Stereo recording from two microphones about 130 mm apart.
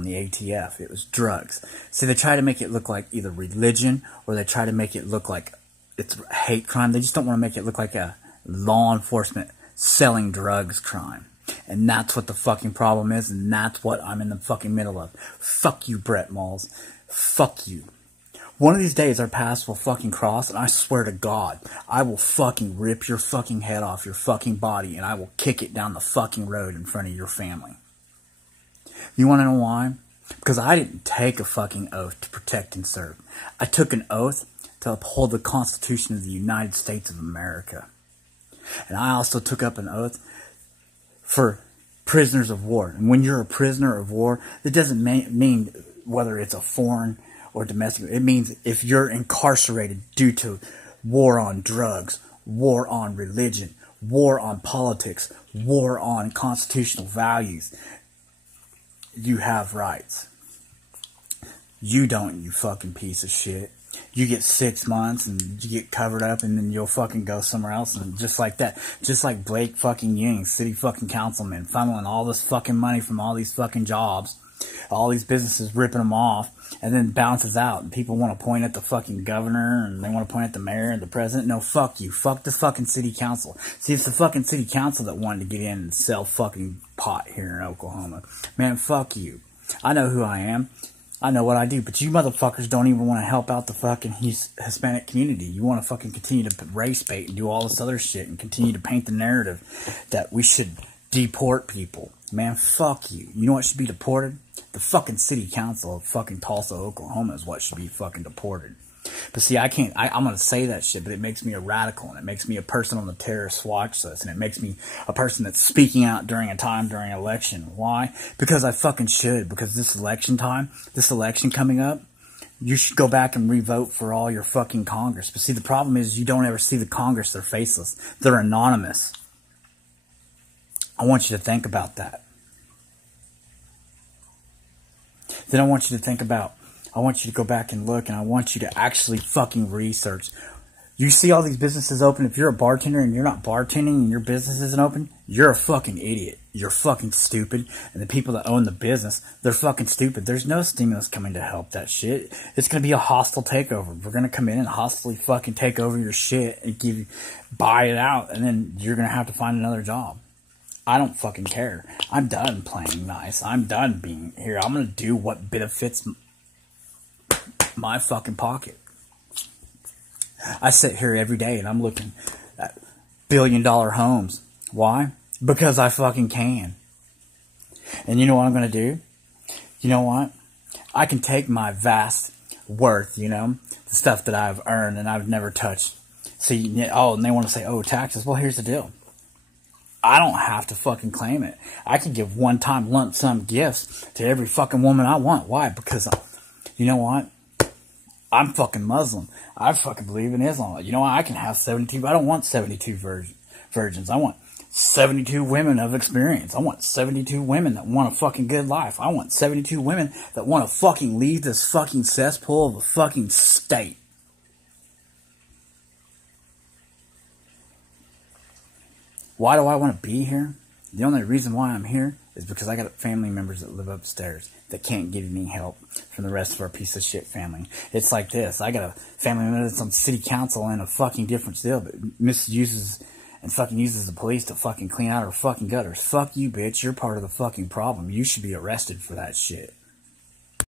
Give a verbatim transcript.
the A T F. It was drugs. So they try to make it look like either religion, or they try to make it look like it's a hate crime. They just don't want to make it look like a law enforcement selling drugs crime. And that's what the fucking problem is, and that's what I'm in the fucking middle of. Fuck you, Brett Malls. Fuck you. One of these days our paths will fucking cross, and I swear to God, I will fucking rip your fucking head off your fucking body, and I will kick it down the fucking road in front of your family. You want to know why? Because I didn't take a fucking oath to protect and serve. I took an oath to uphold the Constitution of the United States of America. And I also took up an oath for prisoners of war. And when you're a prisoner of war, that doesn't mean whether it's a foreign or domestic. It means if you're incarcerated due to war on drugs, war on religion, war on politics, war on constitutional values, you have rights. You don't, you fucking piece of shit. You get six months and you get covered up, and then you'll fucking go somewhere else, and just like that. Just like Blake fucking Ewing, city fucking councilman, funneling all this fucking money from all these fucking jobs, all these businesses, ripping them off, and then bounces out, and people want to point at the fucking governor, and they want to point at the mayor and the president. No, fuck you. Fuck the fucking city council. See, it's the fucking city council that wanted to get in and sell fucking pot here in Oklahoma. Man, fuck you. I know who I am. I know what I do, but you motherfuckers don't even want to help out the fucking Hispanic community. You want to fucking continue to race bait and do all this other shit and continue to paint the narrative that we should deport people. Man, fuck you. You know what should be deported? The fucking city council of fucking Tulsa, Oklahoma is what should be fucking deported. But see, I can't, I, I'm going to say that shit, but it makes me a radical, and it makes me a person on the terrorist watch list, and it makes me a person that's speaking out during a time during an election. Why? Because I fucking should, because this election time, this election coming up, you should go back and re-vote for all your fucking Congress. But see, the problem is you don't ever see the Congress. They're faceless. They're anonymous. I want you to think about that. Then I want you to think about, I want you to go back and look, and I want you to actually fucking research. You see all these businesses open. If you're a bartender and you're not bartending and your business isn't open, you're a fucking idiot. You're fucking stupid. And the people that own the business, they're fucking stupid. There's no stimulus coming to help that shit. It's going to be a hostile takeover. We're going to come in and hostily fucking take over your shit and give you, buy it out, and then you're going to have to find another job. I don't fucking care. I'm done playing nice. I'm done being here. I'm going to do what benefits my fucking pocket. I sit here every day and I'm looking at billion dollar homes. Why? Because I fucking can. And you know what I'm going to do? You know what? I can take my vast worth, you know, the stuff that I've earned and I've never touched. See, oh, and they want to say, oh, taxes. Well, here's the deal. I don't have to fucking claim it. I can give one-time lump sum gifts to every fucking woman I want. Why? Because, you know what? I'm fucking Muslim. I fucking believe in Islam. You know what? I can have seventy-two. I don't want seventy-two virgin, virgins. I want seventy-two women of experience. I want seventy-two women that want a fucking good life. I want seventy-two women that want to fucking leave this fucking cesspool of a fucking state. Why do I want to be here? The only reason why I'm here is because I got family members that live upstairs that can't get any help from the rest of our piece of shit family. It's like this. I got a family member that's on city council in a fucking different deal, but misuses and fucking uses the police to fucking clean out her fucking gutters. Fuck you, bitch. You're part of the fucking problem. You should be arrested for that shit.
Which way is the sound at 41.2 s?
20° right (ahead or behind).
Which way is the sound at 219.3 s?
15° right (ahead or behind).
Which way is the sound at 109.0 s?
10° right (ahead or behind).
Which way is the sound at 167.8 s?
20° right (ahead or behind).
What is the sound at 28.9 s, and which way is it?
Speech, 15° right (ahead or behind).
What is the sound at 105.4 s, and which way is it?
Speech, 15° right (ahead or behind).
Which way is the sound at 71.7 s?
10° right (ahead or behind).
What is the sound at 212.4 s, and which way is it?
Speech, 10° right (ahead or behind).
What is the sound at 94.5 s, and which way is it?
Speech, 25° right (ahead or behind).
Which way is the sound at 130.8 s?
10° right (ahead or behind).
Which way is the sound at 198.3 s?
15° right (ahead or behind).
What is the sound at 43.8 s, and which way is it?
Speech, 15° right (ahead or behind).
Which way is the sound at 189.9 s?
20° right (ahead or behind).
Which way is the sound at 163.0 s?
15° right (ahead or behind).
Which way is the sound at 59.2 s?
15° right (ahead or behind).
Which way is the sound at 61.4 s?
20° right (ahead or behind).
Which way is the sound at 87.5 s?
25° right (ahead or behind).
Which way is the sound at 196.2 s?
15° right (ahead or behind).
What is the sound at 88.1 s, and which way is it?
Speech, 20° right (ahead or behind).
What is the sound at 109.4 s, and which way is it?
Speech, 10° right (ahead or behind).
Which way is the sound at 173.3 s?
20° right (ahead or behind).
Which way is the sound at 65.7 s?
25° right (ahead or behind).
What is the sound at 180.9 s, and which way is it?
Speech, 15° right (ahead or behind).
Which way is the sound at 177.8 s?
5° right (ahead or behind).